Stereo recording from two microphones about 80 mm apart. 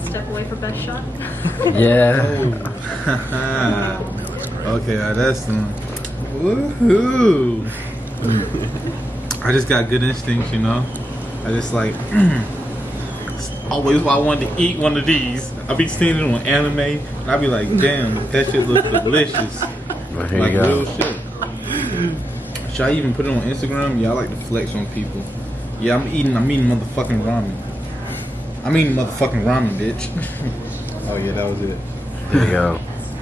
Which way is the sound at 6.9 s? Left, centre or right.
Centre.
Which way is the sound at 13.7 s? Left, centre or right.
Centre.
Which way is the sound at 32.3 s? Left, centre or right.
Centre.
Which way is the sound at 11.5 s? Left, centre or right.
Centre.